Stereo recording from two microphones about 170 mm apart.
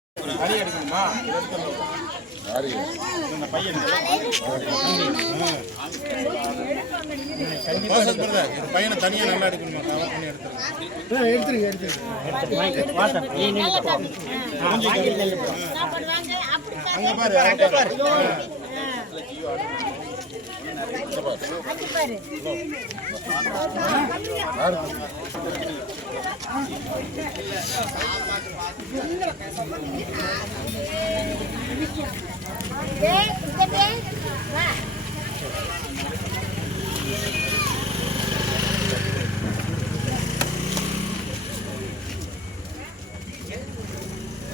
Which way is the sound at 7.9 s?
65° right (ahead or behind).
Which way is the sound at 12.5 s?
10° right (ahead or behind).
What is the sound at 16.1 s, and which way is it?
Speech, 40° right (ahead or behind).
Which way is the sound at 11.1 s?
15° left (ahead or behind).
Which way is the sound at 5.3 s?
40° right (ahead or behind).